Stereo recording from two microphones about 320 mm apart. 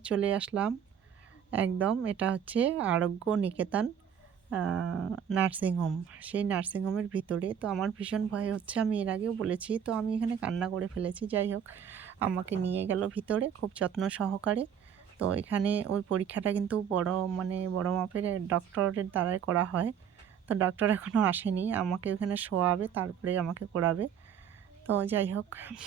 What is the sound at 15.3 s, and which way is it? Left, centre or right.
Speech, centre.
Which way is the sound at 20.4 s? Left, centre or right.
Centre.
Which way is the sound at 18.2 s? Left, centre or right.
Right.